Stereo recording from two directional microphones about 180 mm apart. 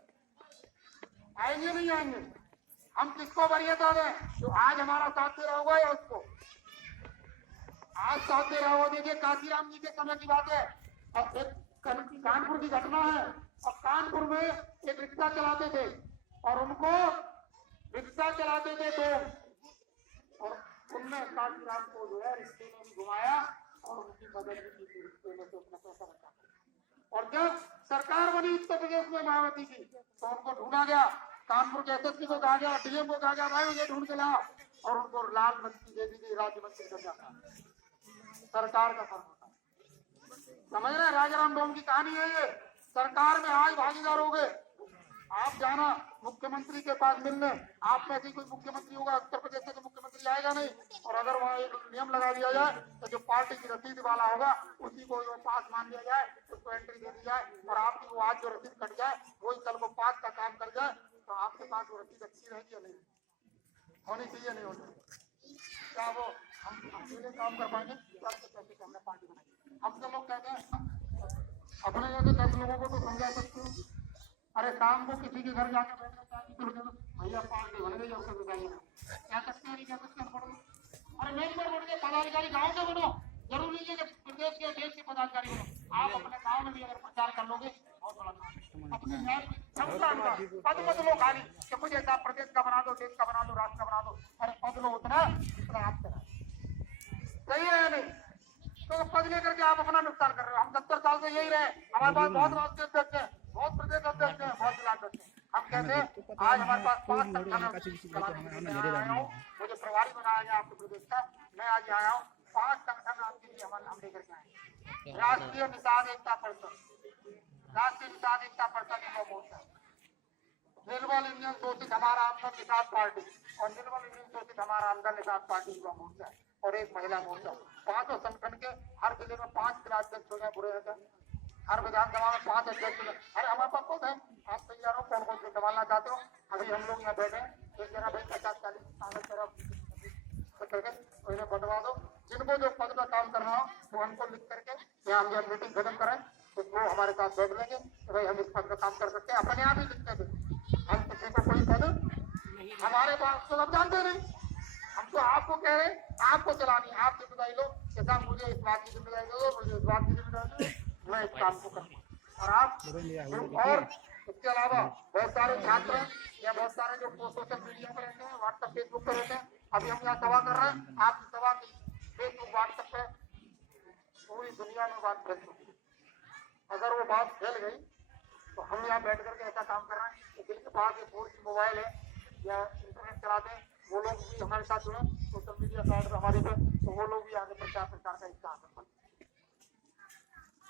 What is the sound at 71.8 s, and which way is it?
Music, 30° left (ahead or behind).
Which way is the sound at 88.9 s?
50° left (ahead or behind).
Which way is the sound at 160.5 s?
15° left (ahead or behind).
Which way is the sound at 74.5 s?
40° left (ahead or behind).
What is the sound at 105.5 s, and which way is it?
A man's voice, 10° left (ahead or behind).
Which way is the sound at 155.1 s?
20° left (ahead or behind).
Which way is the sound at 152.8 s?
20° left (ahead or behind).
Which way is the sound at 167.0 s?
35° left (ahead or behind).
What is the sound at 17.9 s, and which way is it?
A man's voice, 20° right (ahead or behind).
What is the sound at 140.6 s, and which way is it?
A woman's voice, 15° left (ahead or behind).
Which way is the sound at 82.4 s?
40° left (ahead or behind).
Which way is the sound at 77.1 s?
50° left (ahead or behind).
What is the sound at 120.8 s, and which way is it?
A man's voice, 20° right (ahead or behind).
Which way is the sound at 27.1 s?
55° left (ahead or behind).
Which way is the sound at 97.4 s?
15° left (ahead or behind).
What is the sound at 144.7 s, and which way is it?
Speech, 15° left (ahead or behind).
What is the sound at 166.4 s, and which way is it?
A woman's voice, 40° left (ahead or behind).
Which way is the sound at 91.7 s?
35° left (ahead or behind).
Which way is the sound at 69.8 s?
10° left (ahead or behind).